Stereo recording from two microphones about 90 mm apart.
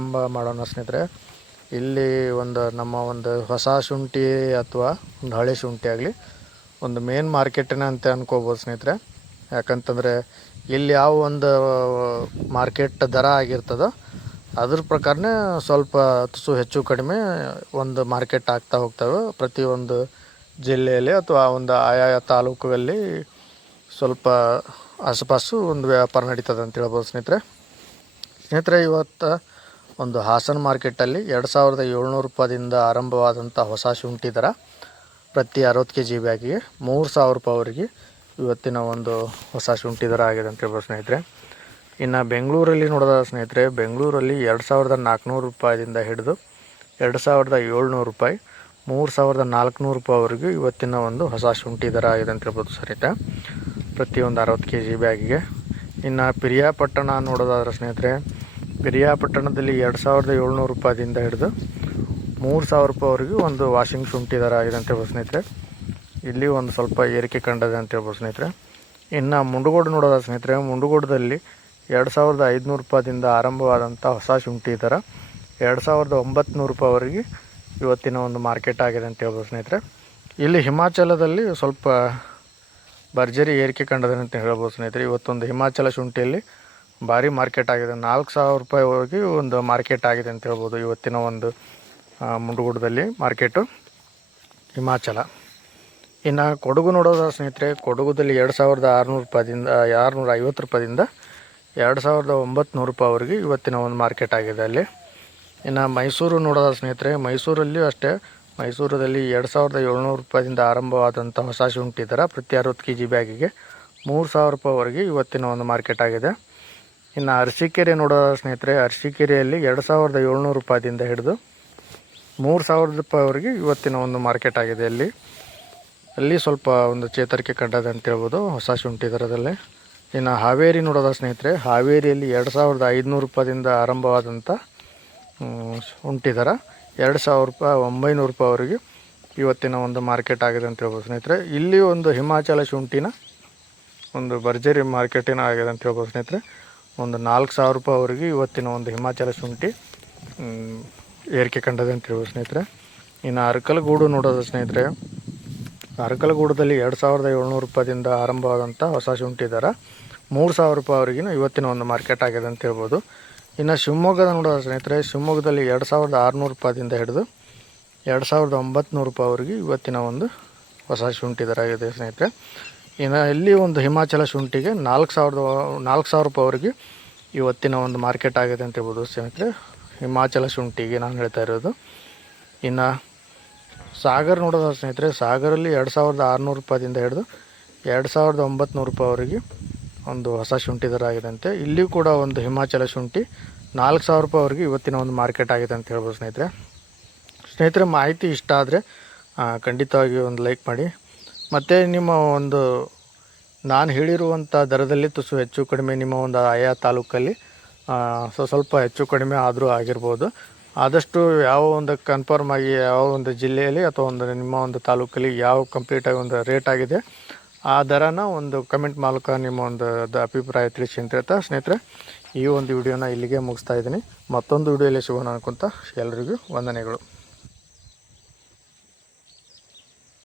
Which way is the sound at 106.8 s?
20° right (ahead or behind).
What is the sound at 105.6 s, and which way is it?
Speech, 5° left (ahead or behind).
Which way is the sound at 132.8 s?
15° left (ahead or behind).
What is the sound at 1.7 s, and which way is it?
Speech, centre (ahead or behind).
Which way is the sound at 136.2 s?
5° left (ahead or behind).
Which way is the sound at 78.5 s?
20° left (ahead or behind).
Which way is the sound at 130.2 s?
Centre (ahead or behind).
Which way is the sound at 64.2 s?
15° left (ahead or behind).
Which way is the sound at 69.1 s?
15° left (ahead or behind).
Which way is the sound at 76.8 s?
20° left (ahead or behind).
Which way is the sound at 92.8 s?
25° left (ahead or behind).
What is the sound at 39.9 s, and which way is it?
Speech, 20° left (ahead or behind).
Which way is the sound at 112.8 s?
20° left (ahead or behind).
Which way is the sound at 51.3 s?
5° left (ahead or behind).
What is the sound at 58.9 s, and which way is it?
Speech, 20° left (ahead or behind).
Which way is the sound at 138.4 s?
Centre (ahead or behind).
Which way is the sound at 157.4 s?
15° right (ahead or behind).